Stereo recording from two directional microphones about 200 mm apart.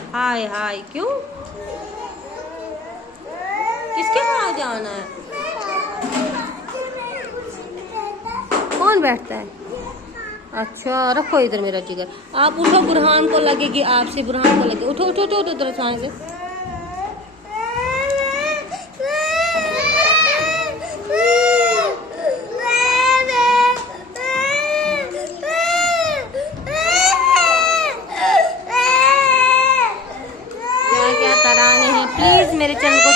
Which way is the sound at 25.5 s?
Centre (ahead or behind).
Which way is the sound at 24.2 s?
Centre (ahead or behind).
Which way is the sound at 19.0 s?
Centre (ahead or behind).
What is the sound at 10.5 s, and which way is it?
A woman's voice, 15° right (ahead or behind).